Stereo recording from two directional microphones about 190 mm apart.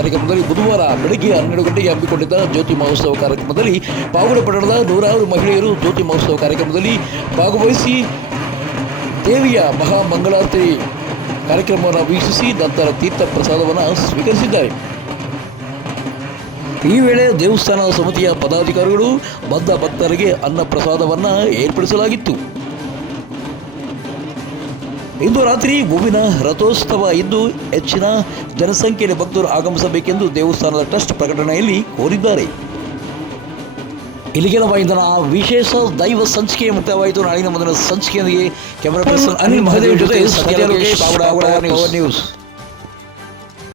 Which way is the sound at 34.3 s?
50° right (ahead or behind).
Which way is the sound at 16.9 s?
50° right (ahead or behind).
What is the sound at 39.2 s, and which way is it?
A man's voice, 50° right (ahead or behind).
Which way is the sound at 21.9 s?
45° right (ahead or behind).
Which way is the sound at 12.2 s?
45° right (ahead or behind).